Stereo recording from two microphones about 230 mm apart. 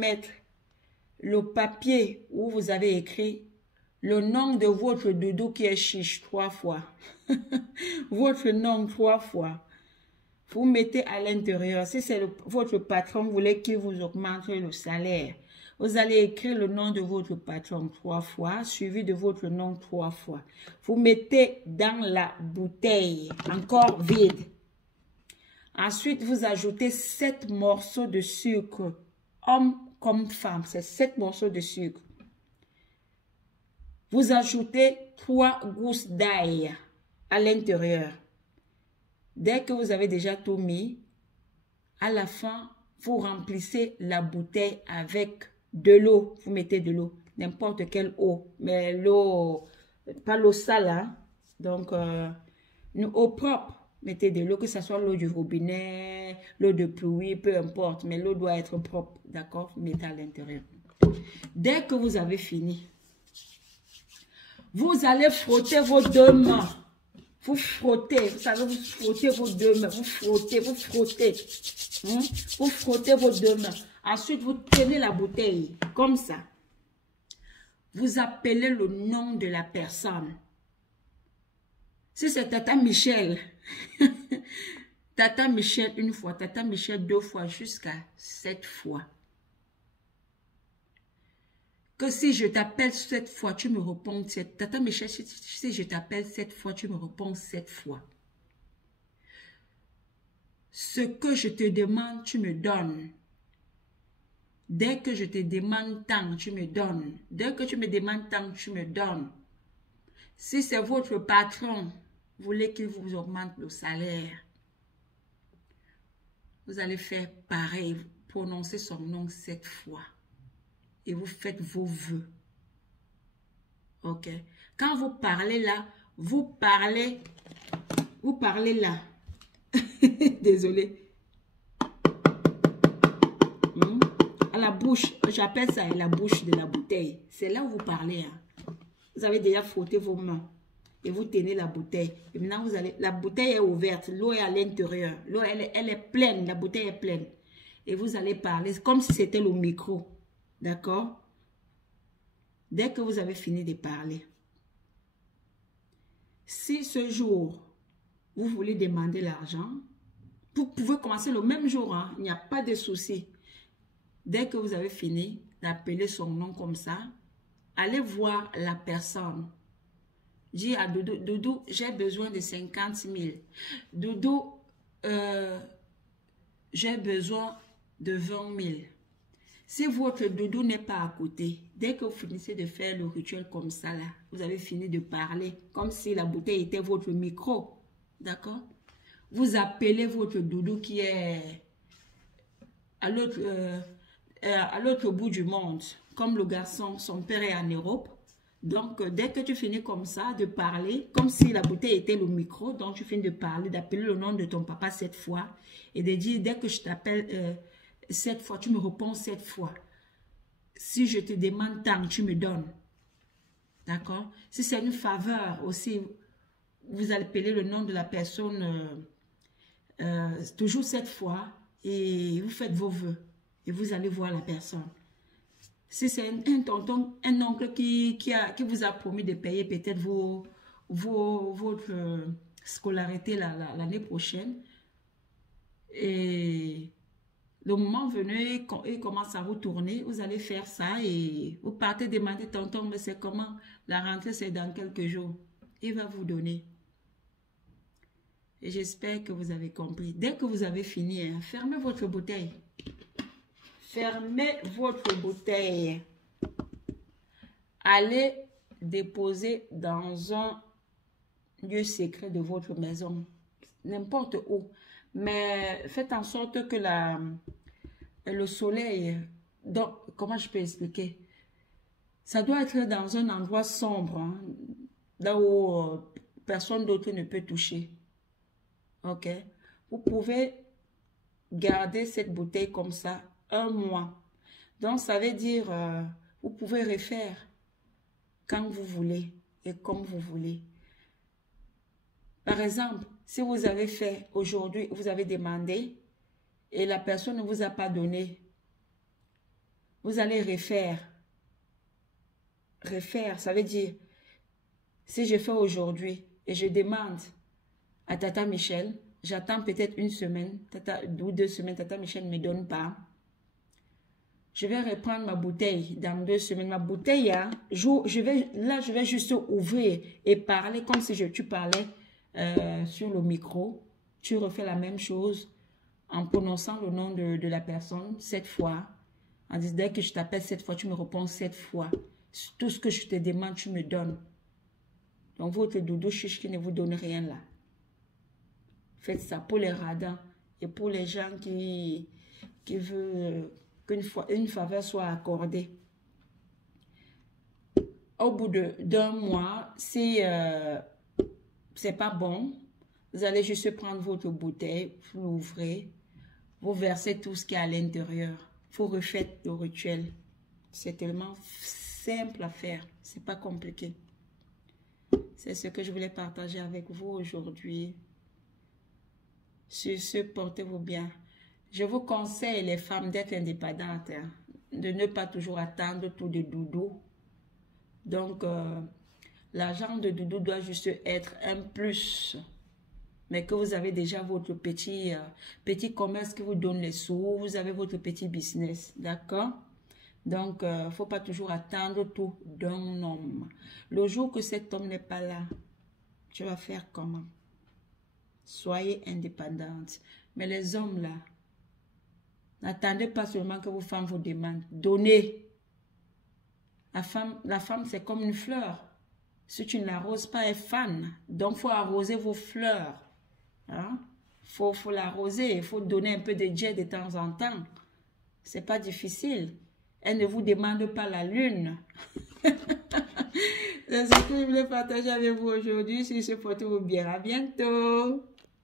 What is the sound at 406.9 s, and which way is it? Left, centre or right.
Speech, left.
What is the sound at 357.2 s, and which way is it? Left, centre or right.
Speech, left.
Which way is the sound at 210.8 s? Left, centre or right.
Left.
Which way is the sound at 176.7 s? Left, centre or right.
Left.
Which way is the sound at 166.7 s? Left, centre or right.
Left.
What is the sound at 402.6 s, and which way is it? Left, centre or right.
Speech, left.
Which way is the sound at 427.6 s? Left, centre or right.
Left.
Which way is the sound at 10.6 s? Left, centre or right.
Left.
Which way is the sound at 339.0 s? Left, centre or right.
Left.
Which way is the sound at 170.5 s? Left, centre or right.
Left.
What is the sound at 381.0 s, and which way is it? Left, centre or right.
Speech, left.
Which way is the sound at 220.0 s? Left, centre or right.
Left.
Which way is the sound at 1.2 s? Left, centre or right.
Left.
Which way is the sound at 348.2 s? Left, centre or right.
Left.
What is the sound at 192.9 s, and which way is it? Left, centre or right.
Speech, left.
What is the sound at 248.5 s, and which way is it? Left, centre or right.
Speech, left.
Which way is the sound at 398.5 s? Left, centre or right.
Left.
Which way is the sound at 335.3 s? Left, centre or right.
Left.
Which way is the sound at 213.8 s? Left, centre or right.
Left.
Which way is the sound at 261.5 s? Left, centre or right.
Left.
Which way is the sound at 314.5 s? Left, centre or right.
Left.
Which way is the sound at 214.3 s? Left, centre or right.
Left.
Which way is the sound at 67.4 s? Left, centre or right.
Left.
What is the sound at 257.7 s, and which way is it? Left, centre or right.
A woman's voice, left.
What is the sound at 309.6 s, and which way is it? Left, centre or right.
Speech, left.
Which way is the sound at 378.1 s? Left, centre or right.
Left.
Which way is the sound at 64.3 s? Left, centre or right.
Left.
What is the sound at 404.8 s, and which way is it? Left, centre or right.
Speech, left.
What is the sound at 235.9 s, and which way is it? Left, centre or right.
Speech, left.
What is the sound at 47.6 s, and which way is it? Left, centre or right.
Speech, left.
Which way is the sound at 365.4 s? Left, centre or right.
Left.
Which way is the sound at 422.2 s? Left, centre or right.
Left.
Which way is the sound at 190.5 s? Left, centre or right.
Left.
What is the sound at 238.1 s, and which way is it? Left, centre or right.
Speech, left.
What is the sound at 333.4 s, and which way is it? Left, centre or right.
Speech, left.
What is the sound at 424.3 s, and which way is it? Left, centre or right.
Speech, left.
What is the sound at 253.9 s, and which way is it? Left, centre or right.
Speech, left.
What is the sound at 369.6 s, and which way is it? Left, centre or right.
Speech, left.